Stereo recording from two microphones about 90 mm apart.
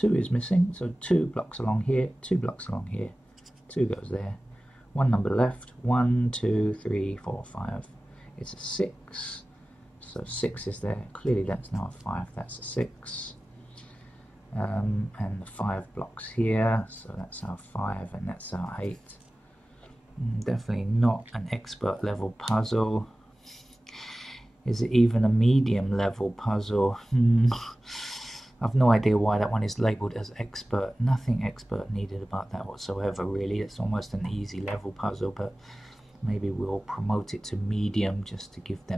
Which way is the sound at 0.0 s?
10° left (ahead or behind).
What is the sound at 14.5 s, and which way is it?
Speech, 15° left (ahead or behind).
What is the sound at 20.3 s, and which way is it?
Speech, centre (ahead or behind).